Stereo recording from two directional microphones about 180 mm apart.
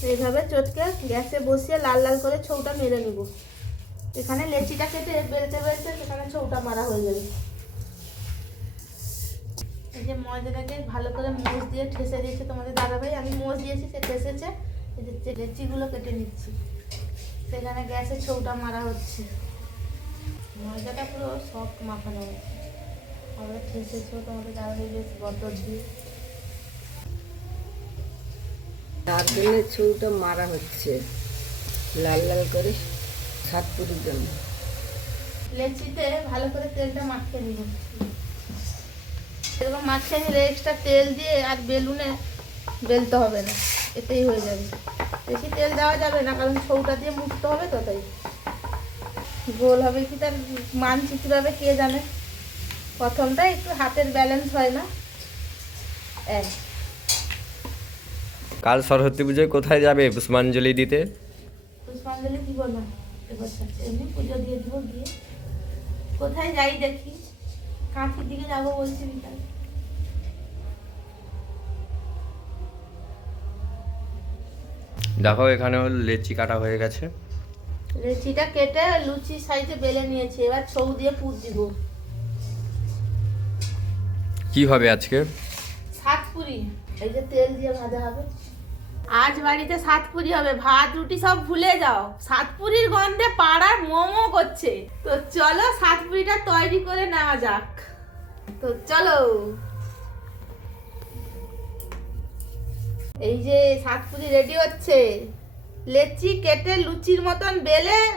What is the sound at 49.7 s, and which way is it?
A woman's voice, 10° right (ahead or behind).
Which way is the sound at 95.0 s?
30° right (ahead or behind).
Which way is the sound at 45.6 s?
10° right (ahead or behind).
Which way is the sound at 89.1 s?
5° right (ahead or behind).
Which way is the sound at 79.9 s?
25° right (ahead or behind).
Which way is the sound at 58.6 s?
5° right (ahead or behind).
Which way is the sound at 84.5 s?
Centre (ahead or behind).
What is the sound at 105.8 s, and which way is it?
A woman's voice, 10° right (ahead or behind).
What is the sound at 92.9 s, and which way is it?
A woman's voice, 30° right (ahead or behind).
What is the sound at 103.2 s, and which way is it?
A woman's voice, 25° right (ahead or behind).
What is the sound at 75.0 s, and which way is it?
A woman's voice, centre (ahead or behind).